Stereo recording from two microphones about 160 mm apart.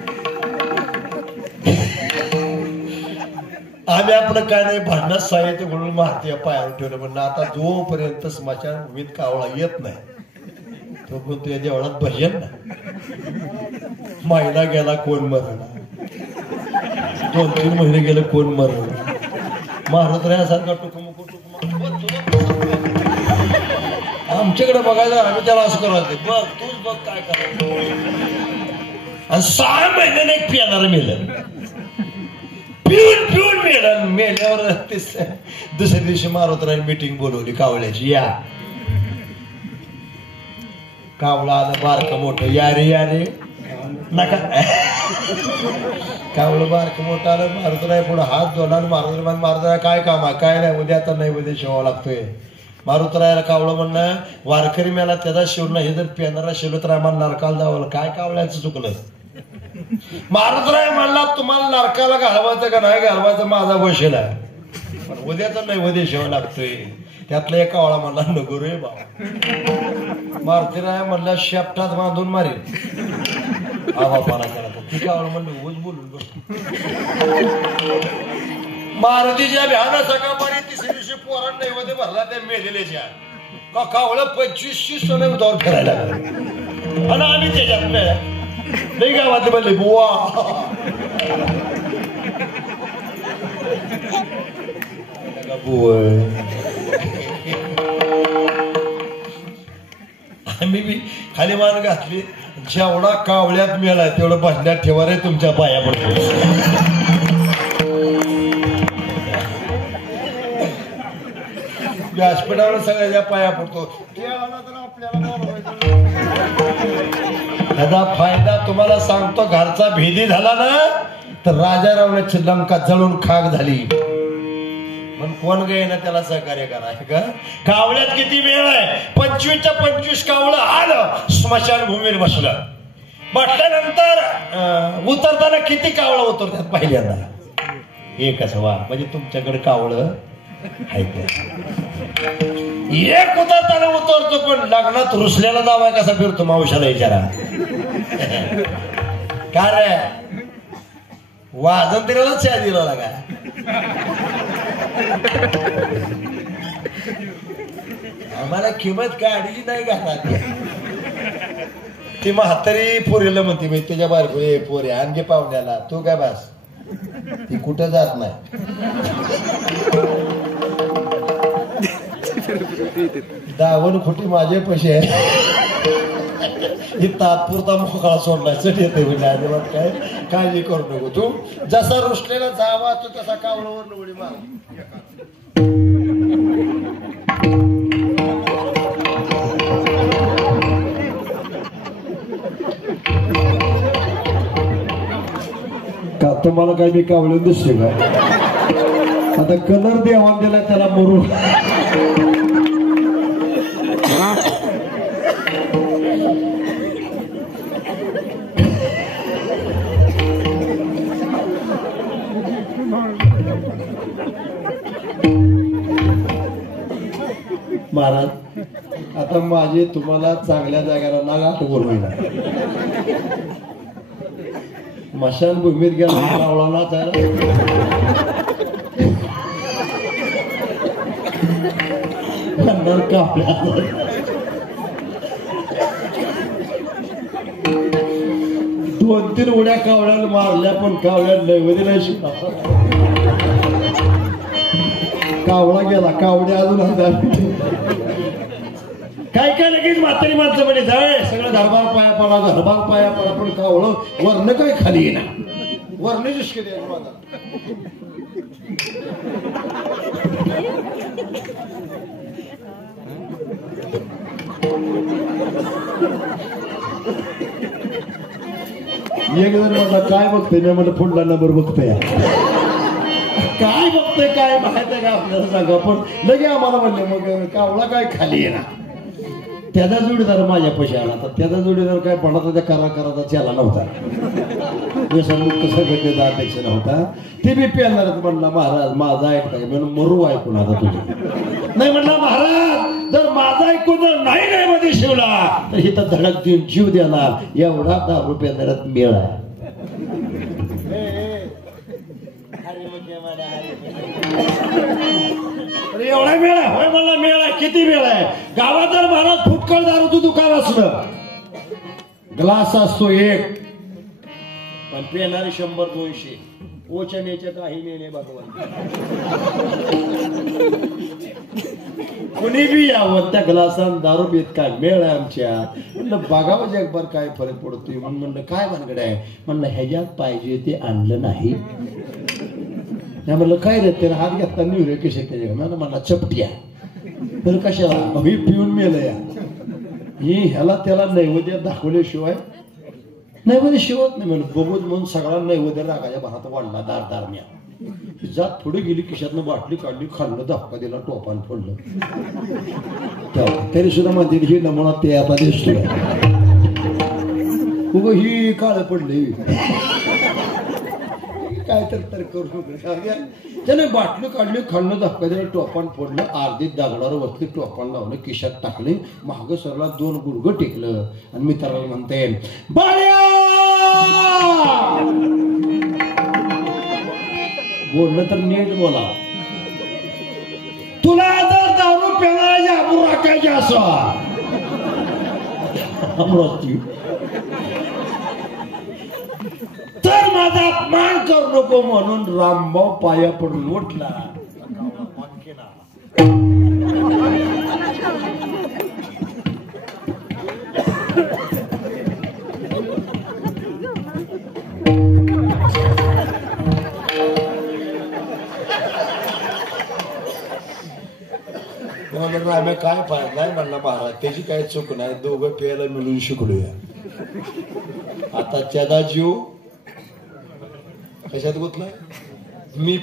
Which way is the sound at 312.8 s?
10° right (ahead or behind).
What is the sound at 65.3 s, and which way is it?
A man's voice, 40° right (ahead or behind).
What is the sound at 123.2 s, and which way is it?
Speech, 40° right (ahead or behind).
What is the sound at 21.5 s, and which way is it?
Music, 35° right (ahead or behind).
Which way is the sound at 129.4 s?
40° right (ahead or behind).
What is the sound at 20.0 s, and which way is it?
A man's voice, 35° right (ahead or behind).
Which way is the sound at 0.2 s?
35° right (ahead or behind).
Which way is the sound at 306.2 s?
10° right (ahead or behind).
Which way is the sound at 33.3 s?
35° right (ahead or behind).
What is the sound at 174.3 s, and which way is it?
A man's voice, 30° right (ahead or behind).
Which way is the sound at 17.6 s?
35° right (ahead or behind).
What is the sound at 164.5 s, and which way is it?
A man's voice, 30° right (ahead or behind).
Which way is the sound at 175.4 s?
30° right (ahead or behind).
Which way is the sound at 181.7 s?
35° right (ahead or behind).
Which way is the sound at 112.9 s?
40° right (ahead or behind).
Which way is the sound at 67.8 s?
40° right (ahead or behind).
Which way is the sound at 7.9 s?
35° right (ahead or behind).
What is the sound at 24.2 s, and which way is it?
A man's voice, 35° right (ahead or behind).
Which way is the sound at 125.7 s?
40° right (ahead or behind).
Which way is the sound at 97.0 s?
40° right (ahead or behind).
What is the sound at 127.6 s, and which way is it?
Speech, 40° right (ahead or behind).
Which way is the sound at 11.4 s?
35° right (ahead or behind).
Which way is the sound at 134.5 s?
40° right (ahead or behind).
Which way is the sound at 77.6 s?
40° right (ahead or behind).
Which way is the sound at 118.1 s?
40° right (ahead or behind).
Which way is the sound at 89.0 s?
40° right (ahead or behind).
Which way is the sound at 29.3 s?
35° right (ahead or behind).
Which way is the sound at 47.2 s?
35° right (ahead or behind).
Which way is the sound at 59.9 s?
55° right (ahead or behind).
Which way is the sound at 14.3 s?
35° right (ahead or behind).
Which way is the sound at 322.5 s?
10° right (ahead or behind).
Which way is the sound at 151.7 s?
40° right (ahead or behind).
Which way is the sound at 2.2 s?
35° right (ahead or behind).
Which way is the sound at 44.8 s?
35° right (ahead or behind).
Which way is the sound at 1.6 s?
30° right (ahead or behind).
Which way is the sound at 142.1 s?
40° right (ahead or behind).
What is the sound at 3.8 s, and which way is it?
A man's voice, 30° right (ahead or behind).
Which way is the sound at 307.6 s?
10° right (ahead or behind).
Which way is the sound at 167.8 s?
25° right (ahead or behind).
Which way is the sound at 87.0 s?
45° right (ahead or behind).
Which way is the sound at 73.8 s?
30° right (ahead or behind).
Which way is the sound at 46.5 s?
35° right (ahead or behind).